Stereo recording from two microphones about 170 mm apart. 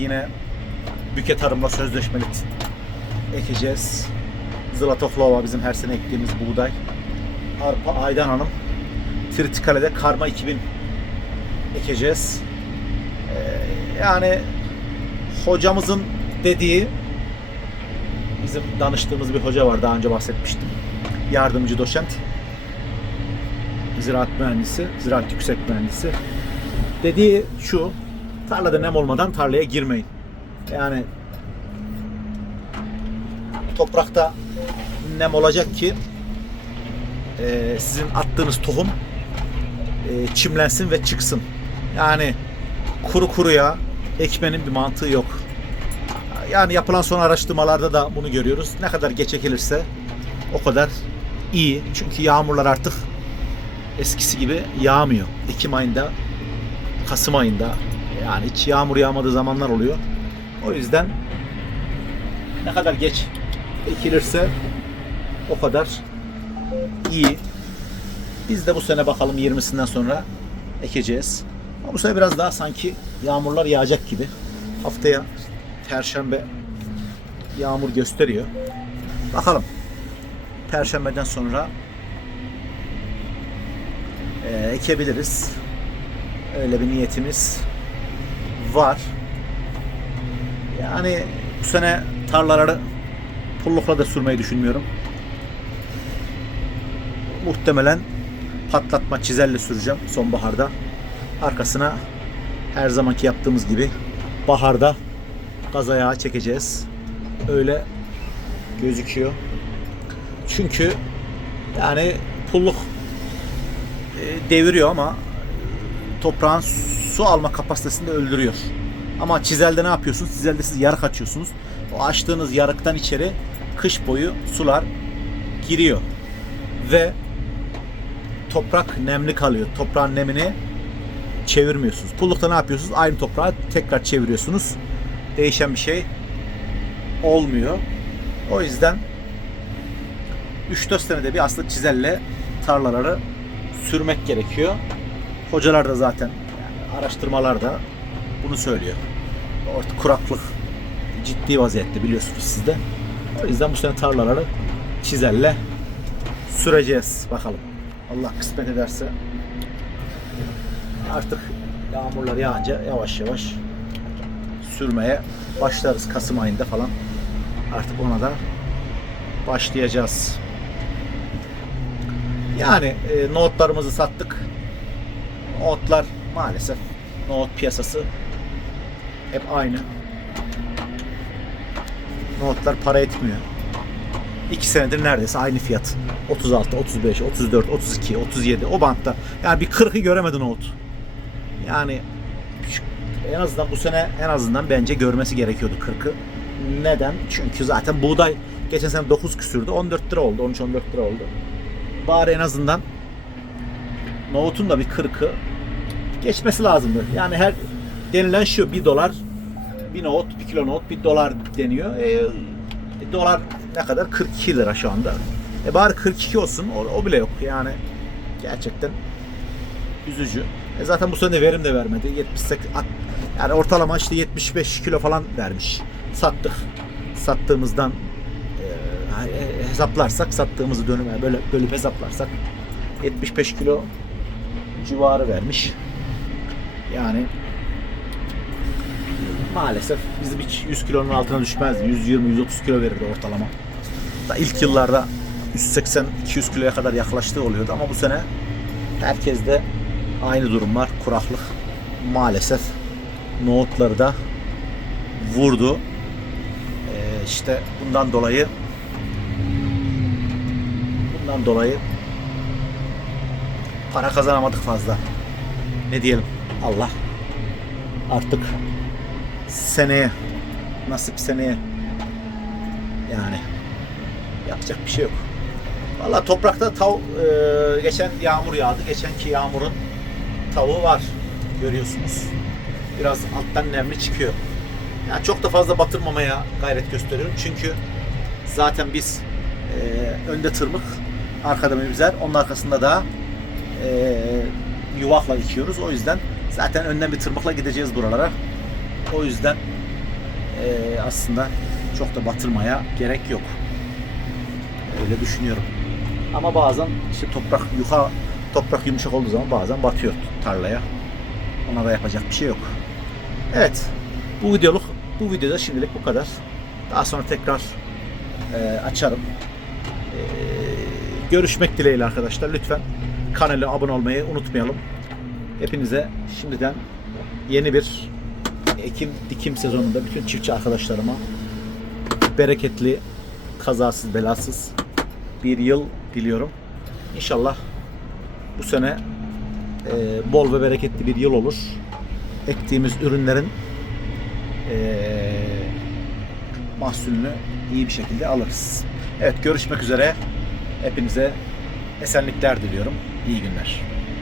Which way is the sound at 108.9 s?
55° left (ahead or behind).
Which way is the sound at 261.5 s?
40° left (ahead or behind).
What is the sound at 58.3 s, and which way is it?
A man's voice, 15° left (ahead or behind).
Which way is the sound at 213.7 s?
25° left (ahead or behind).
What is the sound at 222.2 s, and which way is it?
Speech, 25° left (ahead or behind).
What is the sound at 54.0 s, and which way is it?
Speech, centre (ahead or behind).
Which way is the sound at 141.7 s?
25° left (ahead or behind).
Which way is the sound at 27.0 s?
15° left (ahead or behind).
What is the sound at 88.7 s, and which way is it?
Speech, 20° left (ahead or behind).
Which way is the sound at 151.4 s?
25° left (ahead or behind).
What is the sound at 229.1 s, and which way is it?
A man's voice, 30° left (ahead or behind).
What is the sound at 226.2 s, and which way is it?
A man's voice, 35° left (ahead or behind).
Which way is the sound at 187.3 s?
20° left (ahead or behind).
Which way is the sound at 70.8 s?
Centre (ahead or behind).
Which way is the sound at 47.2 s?
15° left (ahead or behind).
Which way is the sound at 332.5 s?
35° left (ahead or behind).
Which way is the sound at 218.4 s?
25° left (ahead or behind).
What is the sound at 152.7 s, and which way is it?
Speech, 40° left (ahead or behind).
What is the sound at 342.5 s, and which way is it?
Speech, 25° left (ahead or behind).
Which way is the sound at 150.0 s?
20° left (ahead or behind).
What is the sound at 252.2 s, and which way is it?
Speech, 30° left (ahead or behind).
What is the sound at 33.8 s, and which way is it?
Speech, 30° left (ahead or behind).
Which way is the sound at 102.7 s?
5° right (ahead or behind).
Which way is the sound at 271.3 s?
25° left (ahead or behind).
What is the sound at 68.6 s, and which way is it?
Speech, 40° left (ahead or behind).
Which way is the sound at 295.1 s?
40° left (ahead or behind).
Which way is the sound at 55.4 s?
20° left (ahead or behind).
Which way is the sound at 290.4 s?
20° left (ahead or behind).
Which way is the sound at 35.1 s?
15° left (ahead or behind).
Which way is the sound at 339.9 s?
30° left (ahead or behind).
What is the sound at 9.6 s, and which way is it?
Speech, 20° left (ahead or behind).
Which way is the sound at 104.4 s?
40° left (ahead or behind).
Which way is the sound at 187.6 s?
5° left (ahead or behind).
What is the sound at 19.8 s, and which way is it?
Speech, 20° left (ahead or behind).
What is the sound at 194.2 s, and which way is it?
Speech, 10° left (ahead or behind).